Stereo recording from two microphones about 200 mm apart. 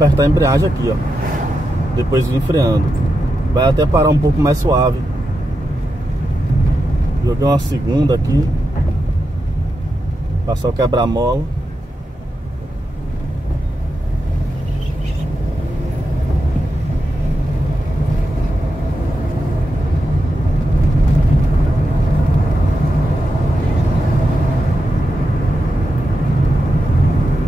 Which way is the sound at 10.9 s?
20° right (ahead or behind).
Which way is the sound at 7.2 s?
20° right (ahead or behind).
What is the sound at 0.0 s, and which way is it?
Speech, 15° right (ahead or behind).